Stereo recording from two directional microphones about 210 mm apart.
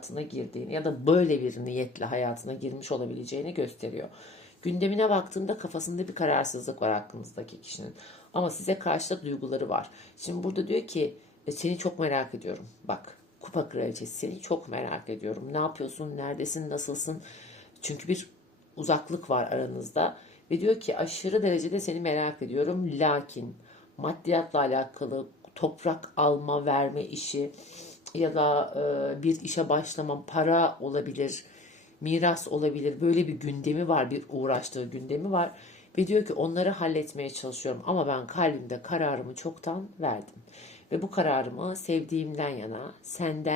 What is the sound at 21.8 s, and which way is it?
Speech, 35° left (ahead or behind).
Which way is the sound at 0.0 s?
30° left (ahead or behind).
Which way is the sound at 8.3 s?
30° left (ahead or behind).